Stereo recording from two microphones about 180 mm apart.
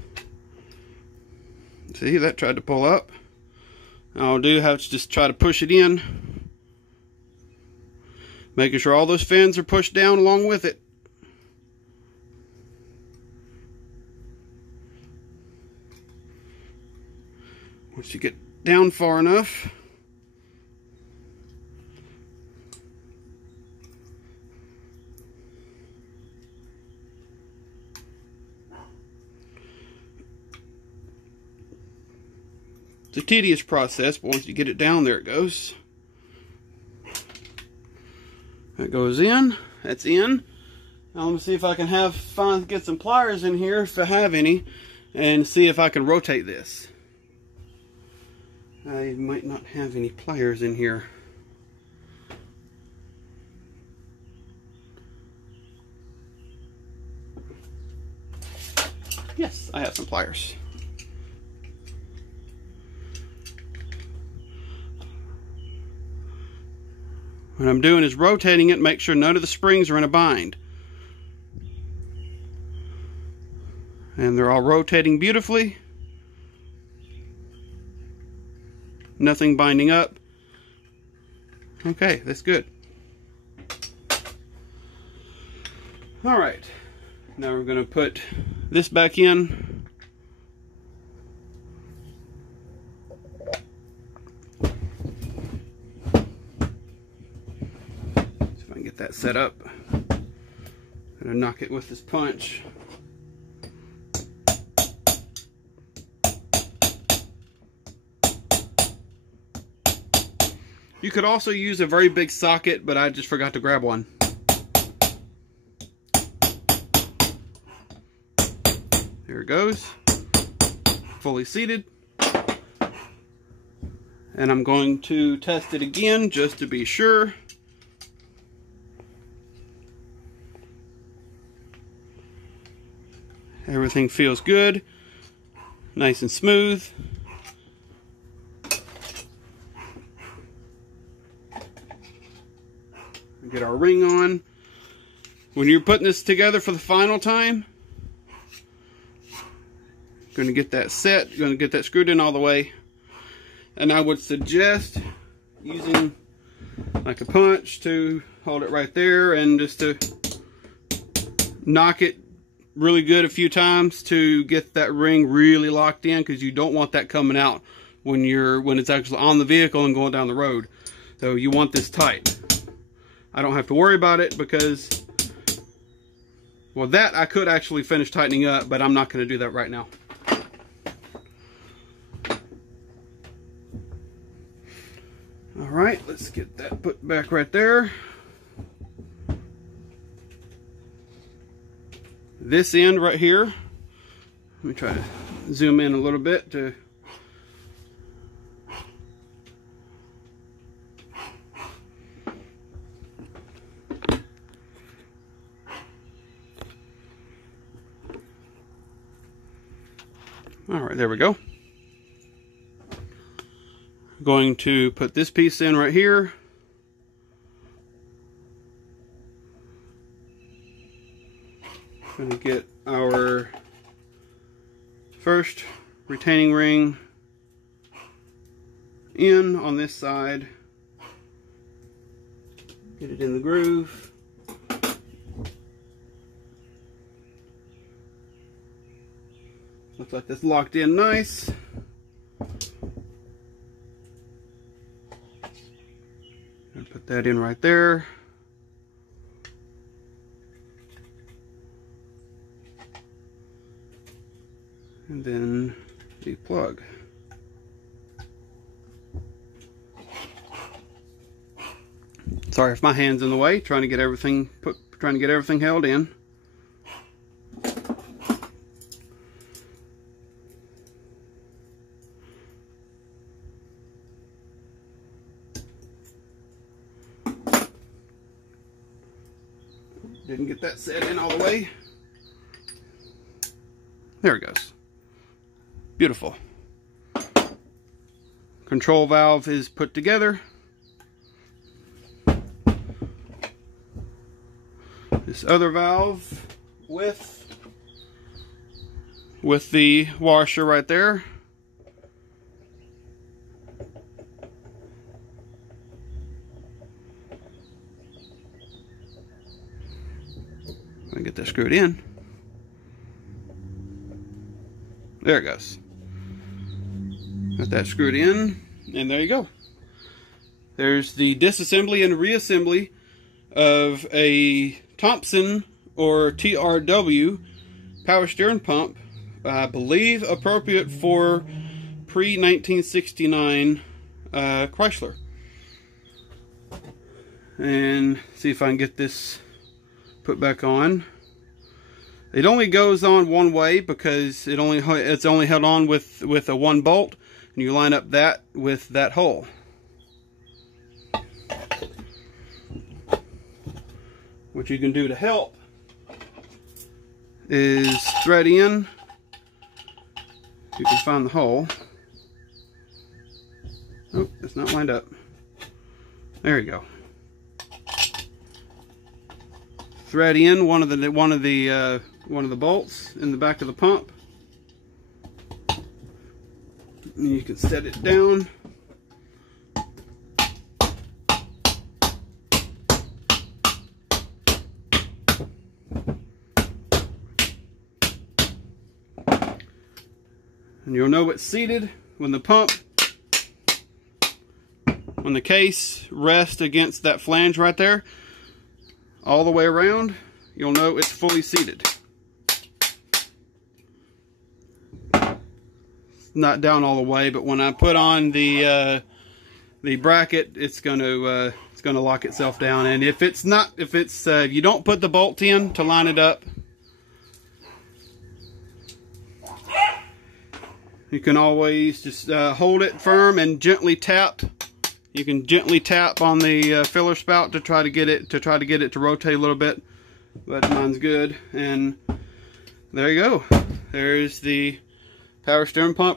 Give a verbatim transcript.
See, that tried to pull up. All I'll do is just try to push it in, making sure all those fins are pushed down along with it. Once you get down far enough, it's a tedious process, but once you get it down, there it goes. That goes in. That's in. Now let me see if I can have find get some pliers in here, if I have any, and see if I can rotate this. I might not have any pliers in here. Yes, I have some pliers. What I'm doing is rotating it, make sure none of the springs are in a bind. And they're all rotating beautifully. Nothing binding up. Okay, that's good. Alright, now we're going to put this back in. See if I can get that set up. I'm going to knock it with this punch. You could also use a very big socket, but I just forgot to grab one. There it goes. Fully seated. And I'm going to test it again just to be sure. Everything feels good. Nice and smooth. Get our ring on. When you're putting this together for the final time, going to get that set, going to get that screwed in all the way. And I would suggest using like a punch to hold it right there and just to knock it really good a few times to get that ring really locked in, because you don't want that coming out when you're when it's actually on the vehicle and going down the road. So you want this tight. I don't have to worry about it because, well, that I could actually finish tightening up, but I'm not going to do that right now. All right, let's get that put back right there. This end right here, let me try to zoom in a little bit to all right, there we go. Going to put this piece in right here. Going to get our first retaining ring in on this side, get it in the groove. Looks like that's locked in nice. And put that in right there. And then the plug. Sorry if my hand's in the way, trying to get everything put trying to get everything held in. Didn't get that set in all the way. There it goes. Beautiful. Control valve is put together. This other valve with with the washer right there. Get that screwed in. There it goes. Got that screwed in, and there you go. There's the disassembly and reassembly of a Thompson or T R W power steering pump. I believe appropriate for pre nineteen sixty-nine uh, Chrysler. And see if I can get this put back on. It only goes on one way because it only it's only held on with with a one bolt, and you line up that with that hole. What you can do to help is thread in. You can find the hole. Oh, it's not lined up. There you go. Thread in one of the one of the uh, one of the bolts in the back of the pump, and you can set it down. And you'll know it's seated when the pump, when the case rests against that flange right there, all the way around, you'll know it's fully seated. Not down all the way, but when I put on the uh, the bracket, it's going to uh, it's going to lock itself down. And if it's not, if it's uh, if you don't put the bolt in to line it up, you can always just uh, hold it firm and gently tap. You can gently tap on the uh, filler spout to try to get it to try to get it to rotate a little bit, but mine's good. And there you go. There's the power steering pump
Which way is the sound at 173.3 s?
85° left.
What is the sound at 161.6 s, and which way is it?
Speech, 75° left (ahead or behind).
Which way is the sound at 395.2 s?
45° left (ahead or behind).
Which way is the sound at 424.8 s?
40° left (ahead or behind).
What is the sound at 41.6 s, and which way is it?
Speech, 35° left (ahead or behind).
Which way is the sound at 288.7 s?
75° left (ahead or behind).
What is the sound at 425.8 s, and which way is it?
Speech, 55° left (ahead or behind).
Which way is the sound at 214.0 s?
35° left (ahead or behind).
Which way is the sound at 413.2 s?
75° left (ahead or behind).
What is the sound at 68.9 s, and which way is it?
Speech, 60° left (ahead or behind).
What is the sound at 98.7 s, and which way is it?
Speech, 90° left.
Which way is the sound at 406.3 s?
70° left (ahead or behind).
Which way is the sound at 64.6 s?
35° left (ahead or behind).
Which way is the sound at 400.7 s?
65° left (ahead or behind).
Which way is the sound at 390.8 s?
90° left.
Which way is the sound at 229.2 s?
90° left.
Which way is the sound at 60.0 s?
20° left (ahead or behind).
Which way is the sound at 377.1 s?
90° left.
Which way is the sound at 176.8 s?
85° left.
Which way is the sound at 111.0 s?
75° left (ahead or behind).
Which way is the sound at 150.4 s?
55° left (ahead or behind).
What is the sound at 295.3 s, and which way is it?
Speech, 90° left.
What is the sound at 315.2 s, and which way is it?
Speech, 75° left (ahead or behind).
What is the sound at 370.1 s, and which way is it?
Speech, 90° left.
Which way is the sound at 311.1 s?
65° left (ahead or behind).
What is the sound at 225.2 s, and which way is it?
Speech, 90° left.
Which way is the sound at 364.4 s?
90° left.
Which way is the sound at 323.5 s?
45° left (ahead or behind).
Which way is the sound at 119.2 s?
70° left (ahead or behind).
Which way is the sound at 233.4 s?
80° left.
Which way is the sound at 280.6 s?
90° left.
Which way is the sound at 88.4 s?
35° left (ahead or behind).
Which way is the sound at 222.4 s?
90° left.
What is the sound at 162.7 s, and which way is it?
Speech, 55° left (ahead or behind).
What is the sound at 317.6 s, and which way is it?
Speech, 85° left.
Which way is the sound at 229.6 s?
90° left.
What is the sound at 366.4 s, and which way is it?
Speech, 90° left.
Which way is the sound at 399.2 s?
65° left (ahead or behind).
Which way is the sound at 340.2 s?
90° left.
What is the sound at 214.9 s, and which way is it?
Speech, 60° left (ahead or behind).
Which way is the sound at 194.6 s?
90° left.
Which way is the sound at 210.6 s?
10° left (ahead or behind).